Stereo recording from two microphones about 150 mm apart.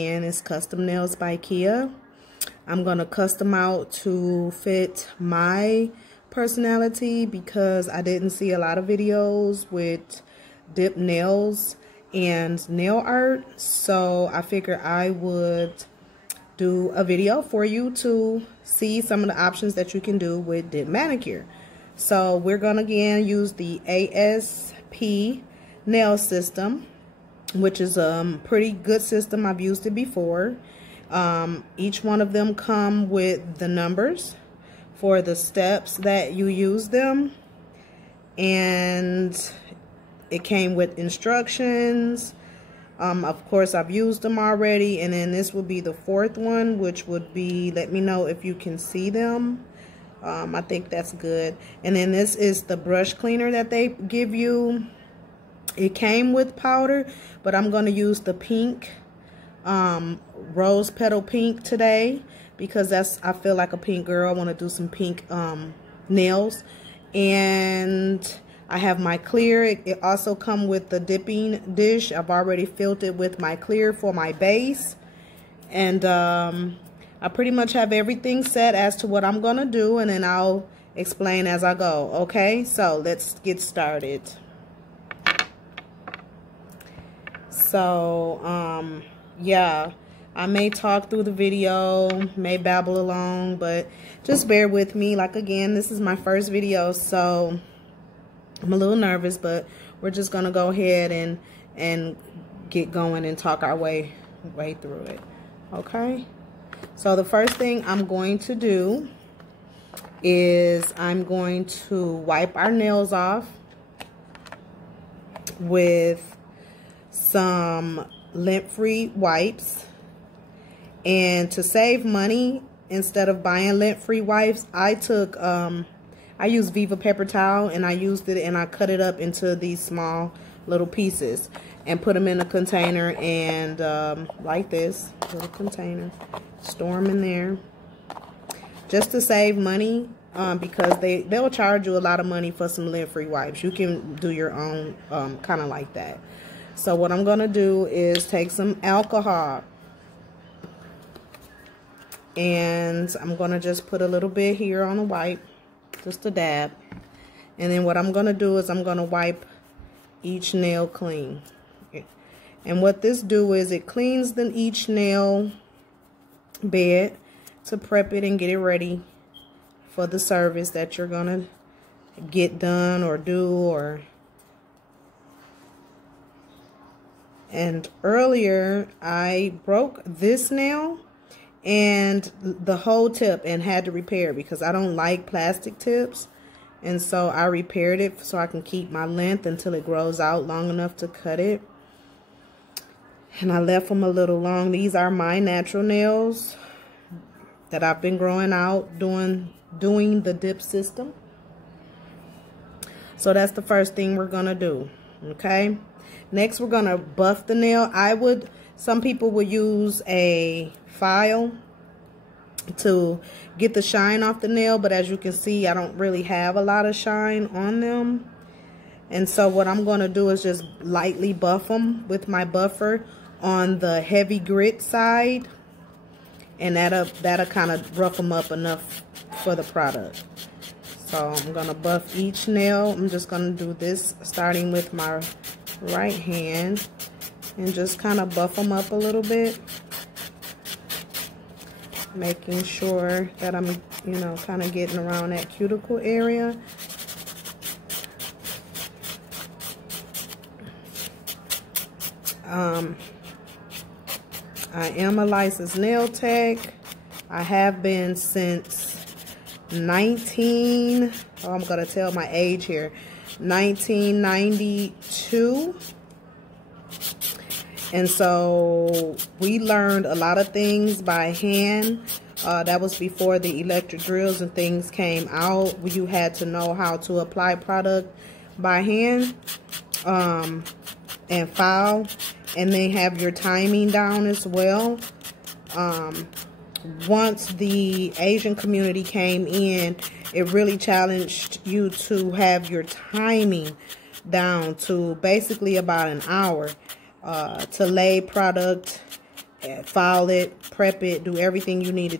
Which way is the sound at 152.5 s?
65° left (ahead or behind).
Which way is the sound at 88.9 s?
70° left (ahead or behind).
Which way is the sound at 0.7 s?
75° left (ahead or behind).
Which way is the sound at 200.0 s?
70° left (ahead or behind).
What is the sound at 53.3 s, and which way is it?
Speech, 50° left (ahead or behind).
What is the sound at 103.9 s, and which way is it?
Speech, 75° left (ahead or behind).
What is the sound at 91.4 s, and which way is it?
Speech, 55° left (ahead or behind).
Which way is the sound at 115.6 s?
55° left (ahead or behind).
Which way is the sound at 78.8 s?
60° left (ahead or behind).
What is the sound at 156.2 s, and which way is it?
Speech, 90° left.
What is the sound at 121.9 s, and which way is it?
Speech, 85° left.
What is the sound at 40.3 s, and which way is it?
Speech, 50° left (ahead or behind).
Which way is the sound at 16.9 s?
65° left (ahead or behind).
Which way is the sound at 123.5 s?
70° left (ahead or behind).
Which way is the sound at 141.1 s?
80° left.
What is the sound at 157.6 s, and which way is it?
Speech, 80° left.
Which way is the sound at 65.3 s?
90° left.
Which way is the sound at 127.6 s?
75° left (ahead or behind).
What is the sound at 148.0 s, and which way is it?
Speech, 70° left (ahead or behind).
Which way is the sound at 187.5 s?
60° left (ahead or behind).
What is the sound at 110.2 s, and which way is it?
Speech, 70° left (ahead or behind).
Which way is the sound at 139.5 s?
70° left (ahead or behind).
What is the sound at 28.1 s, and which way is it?
Speech, 65° left (ahead or behind).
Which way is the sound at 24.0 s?
65° left (ahead or behind).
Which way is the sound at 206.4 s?
70° left (ahead or behind).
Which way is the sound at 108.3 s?
70° left (ahead or behind).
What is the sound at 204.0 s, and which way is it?
Speech, 65° left (ahead or behind).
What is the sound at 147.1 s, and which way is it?
Speech, 90° left.